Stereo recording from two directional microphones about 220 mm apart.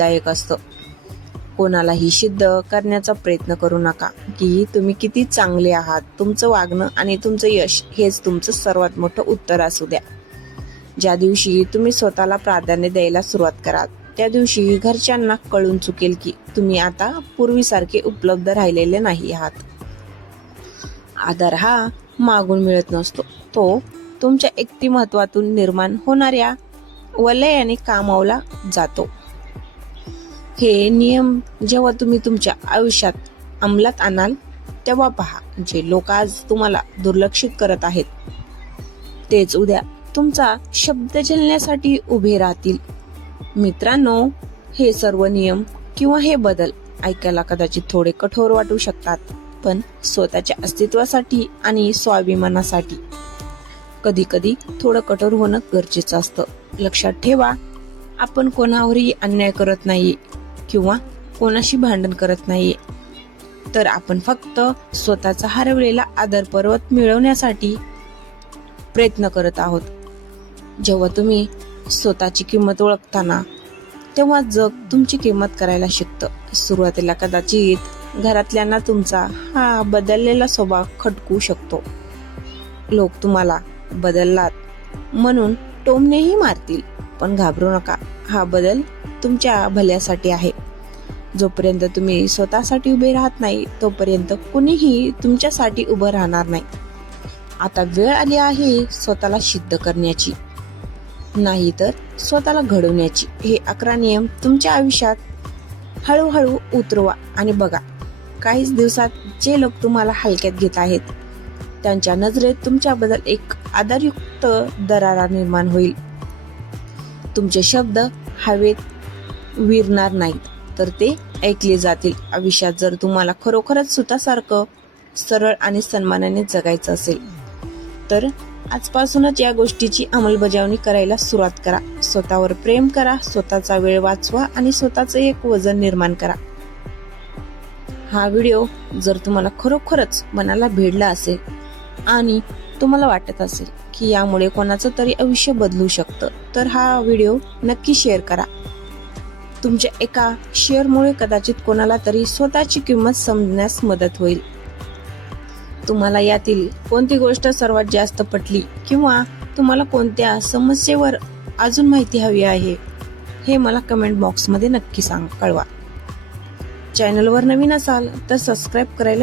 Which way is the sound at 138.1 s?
35° right (ahead or behind).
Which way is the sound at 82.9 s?
40° right (ahead or behind).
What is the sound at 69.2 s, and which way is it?
Speech, 40° right (ahead or behind).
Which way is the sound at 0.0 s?
40° right (ahead or behind).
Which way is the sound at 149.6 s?
40° right (ahead or behind).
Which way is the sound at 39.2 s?
40° right (ahead or behind).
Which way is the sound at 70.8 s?
40° right (ahead or behind).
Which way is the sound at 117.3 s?
40° right (ahead or behind).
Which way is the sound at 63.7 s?
40° right (ahead or behind).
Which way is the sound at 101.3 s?
40° right (ahead or behind).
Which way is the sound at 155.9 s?
35° right (ahead or behind).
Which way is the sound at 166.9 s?
35° right (ahead or behind).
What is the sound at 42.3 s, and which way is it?
A woman's voice, 40° right (ahead or behind).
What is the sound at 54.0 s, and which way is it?
A woman's voice, 40° right (ahead or behind).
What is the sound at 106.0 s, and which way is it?
A woman's voice, 40° right (ahead or behind).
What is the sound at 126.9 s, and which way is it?
Speech, 40° right (ahead or behind).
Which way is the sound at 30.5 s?
35° right (ahead or behind).